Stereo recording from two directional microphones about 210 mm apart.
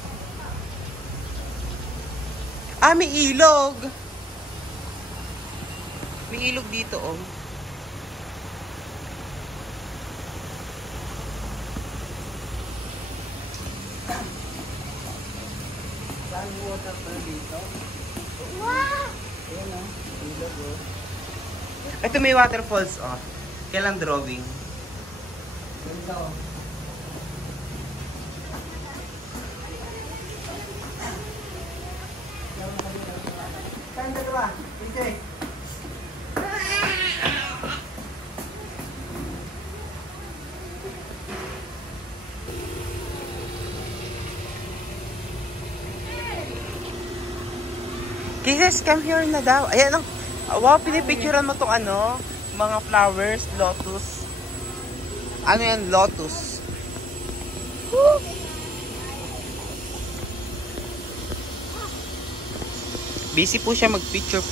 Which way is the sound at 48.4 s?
10° right (ahead or behind).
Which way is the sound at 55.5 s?
15° right (ahead or behind).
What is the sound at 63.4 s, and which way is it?
Speech, 10° right (ahead or behind).